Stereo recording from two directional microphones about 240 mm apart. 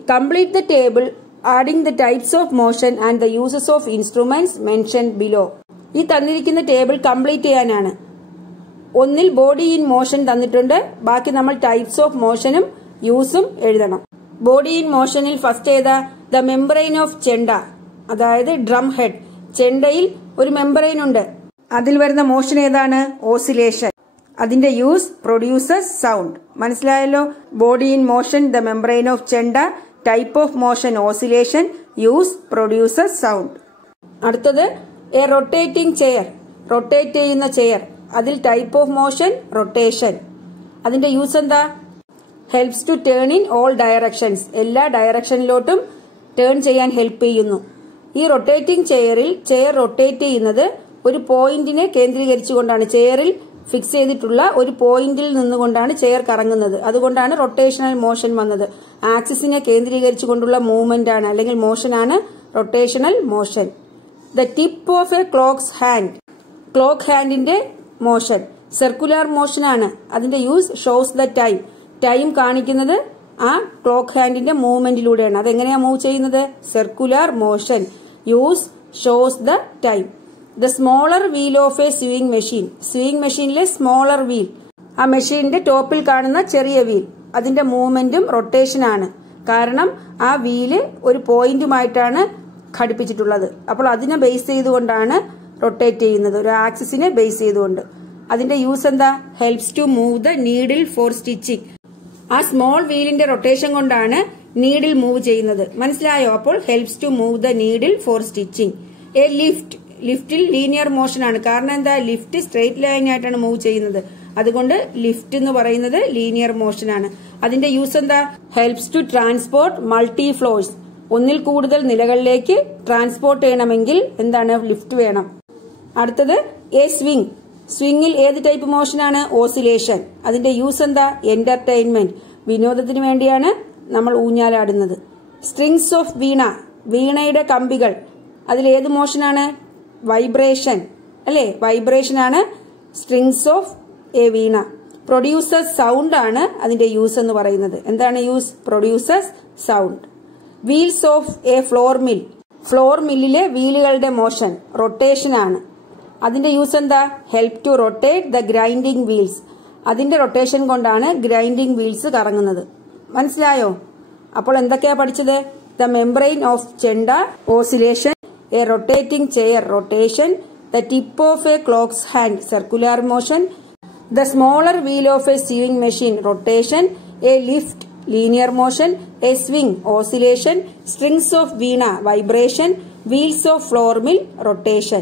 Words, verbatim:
Complete the table adding the types of motion and the uses of instruments mentioned below. ഈ തന്നിരിക്കുന്ന table complete ചെയ്യാനാണ്. ഒന്നിൽ body in motion തന്നിട്ടുണ്ട്, ബാക്കി നമ്മൾ ടൈപ്സ് ഓഫ് മോഷനും യൂസും എഴുതണം. ബോഡി ഇൻ മോഷനിൽ ഫസ്റ്റ് ഏതാ? ദ മെംബ്രെയിൻ ഓഫ് ചെണ്ട, അതായത് ഡ്രം ഹെഡ്. ചെണ്ടയിൽ ഒരു മെംബ്രെയിൻ ഉണ്ട്, അതിൽ വരുന്ന മോഷൻ ഏതാണ്? ഓസിലേഷൻ. അതിന്റെ യൂസ് പ്രൊഡ്യൂസസ് സൗണ്ട്. മനസ്സിലായല്ലോ? Body in motion the membrane of ചെണ്ട, type of motion oscillation, use produces sound. അടുത്തത് എ റൊട്ടേറ്റിംഗ് ചെയർ, റൊട്ടേറ്റ് ചെയ്യുന്ന ചെയർ. അതിൽ ടൈപ്പ് ഓഫ് മോഷൻ റൊട്ടേഷൻ. അതിന്റെ യൂസ് എന്താ? Helps to turn in all directions, എല്ലാ ഡയറക്ഷനിലോട്ടും turn ചെയ്യാൻ help ചെയ്യുന്നു. ഈ റൊട്ടേറ്റിംഗ് ചെയറിൽ ചെയർ റൊട്ടേറ്റ് ചെയ്യുന്നത് ഒരു പോയിന്റിനെ കേന്ദ്രീകരിച്ചുകൊണ്ടാണ്. ചെയറിൽ ഫിക്സ് ചെയ്തിട്ടുള്ള ഒരു പോയിന്റിൽ നിന്നുകൊണ്ടാണ് ചെയർ കറങ്ങുന്നത്. അതുകൊണ്ടാണ് റൊട്ടേഷണൽ മോഷൻ വന്നത്. ആക്സിസിനെ കേന്ദ്രീകരിച്ചുകൊണ്ടുള്ള മൂവ്മെന്റ് ആണ്, അല്ലെങ്കിൽ മോഷൻ ആണ് rotational motion. The tip of A clocks hand, clock ഹാൻഡിന്റെ motion circular motion ആണ്. അതിന്റെ use shows the time, time കാണിക്കുന്നത് ആ ക്ലോക്ക് ഹാൻഡിന്റെ മൂവ്മെന്റിലൂടെയാണ്. അതെങ്ങനെയാ മൂവ് ചെയ്യുന്നത്? Circular motion. Use shows the time. The smaller wheel of A swing machine, swing മെഷീനിലെ smaller wheel, ആ മെഷീനിന്റെ ടോപ്പിൽ കാണുന്ന ചെറിയ വീൽ, അതിന്റെ മൂവ്മെന്റും റൊട്ടേഷൻ ആണ്. കാരണം ആ വീല് ഒരു പോയിന്റുമായിട്ടാണ് ഘടിപ്പിച്ചിട്ടുള്ളത്. അപ്പോൾ അതിനെ ബേസ് ചെയ്തുകൊണ്ടാണ് റൊട്ടേറ്റ് ചെയ്യുന്നത്, ഒരു ആക്സിസിനെ ബേസ് ചെയ്തുകൊണ്ട്. അതിന്റെ യൂസ് എന്താ? Helps to move the needle four stitching. ആ സ്മോൾ വീലിന്റെ റൊട്ടേഷൻ കൊണ്ടാണ് നീഡിൽ മൂവ് ചെയ്യുന്നത്. മനസ്സിലായോ? അപ്പോൾ helps to move the needle four stitching. A lift, ലിഫ്റ്റിൽ ലീനിയർ മോഷൻ ആണ്. കാരണം എന്താ? ലിഫ്റ്റ് സ്ട്രെയിറ്റ് ലൈൻ ആയിട്ടാണ് മൂവ് ചെയ്യുന്നത്. അതുകൊണ്ട് ലിഫ്റ്റ് എന്ന് പറയുന്നത് ലീനിയർ മോഷൻ ആണ്. അതിന്റെ യൂസ് എന്താ? Helps to transport multi floors. ഒന്നിൽ കൂടുതൽ നിലകളിലേക്ക് ട്രാൻസ്പോർട്ട് ചെയ്യണമെങ്കിൽ എന്താണ്? ലിഫ്റ്റ് വേണം. അടുത്തത് എ സ്വിംഗ്. സ്വിംഗിൽ ഏത് ടൈപ്പ് മോഷനാണ്? ഓസിലേഷൻ. അതിന്റെ യൂസ് എന്താ? എന്റർടൈൻമെന്റ്, വിനോദത്തിന് വേണ്ടിയാണ് നമ്മൾ ഊഞ്ഞാലാടുന്നത്. സ്ട്രിങ്സ് ഓഫ് വീണ, വീണയുടെ കമ്പികൾ, അതിൽ ഏത് മോഷനാണ്? വൈബ്രേഷൻ അല്ലെ? വൈബ്രേഷൻ ആണ് strings of A Veena. Produces sound ആണ് അതിന്റെ യൂസ് എന്ന് പറയുന്നത്. എന്താണ് use? Produces sound. Wheels of A floor mill, floor മില്ലിലെ വീലുകളുടെ motion rotation ആണ്. അതിന്റെ യൂസ് എന്താ? Help to rotate the grinding wheels. അതിന്റെ റൊട്ടേഷൻ കൊണ്ടാണ് ഗ്രൈൻഡിംഗ് വീൽസ് കറങ്ങുന്നത്. മനസ്സിലായോ? അപ്പോൾ എന്തൊക്കെയാ പഠിച്ചത്? ദ മെംബ്രെയിൻ ഓഫ് ചെണ്ട oscillation, A rotating chair rotation, the tip of A clocks hand circular motion, the smaller wheel of A swing machine rotation, A lift linear motion, A swing oscillation, strings of Veena vibration, wheels of floor mill rotation.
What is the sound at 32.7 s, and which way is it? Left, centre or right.
A woman's voice, centre.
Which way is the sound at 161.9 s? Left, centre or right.
Centre.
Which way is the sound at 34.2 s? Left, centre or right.
Centre.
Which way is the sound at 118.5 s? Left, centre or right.
Left.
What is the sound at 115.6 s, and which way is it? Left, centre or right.
A woman's voice, left.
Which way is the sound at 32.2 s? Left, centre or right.
Centre.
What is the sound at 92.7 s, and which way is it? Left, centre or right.
A woman's voice, centre.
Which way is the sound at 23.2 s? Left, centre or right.
Centre.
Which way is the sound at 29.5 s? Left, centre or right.
Centre.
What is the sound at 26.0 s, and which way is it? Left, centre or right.
A woman's voice, centre.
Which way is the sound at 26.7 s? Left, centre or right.
Centre.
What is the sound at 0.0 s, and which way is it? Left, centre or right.
A woman's voice, centre.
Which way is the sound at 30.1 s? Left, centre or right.
Centre.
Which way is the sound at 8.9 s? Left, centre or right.
Centre.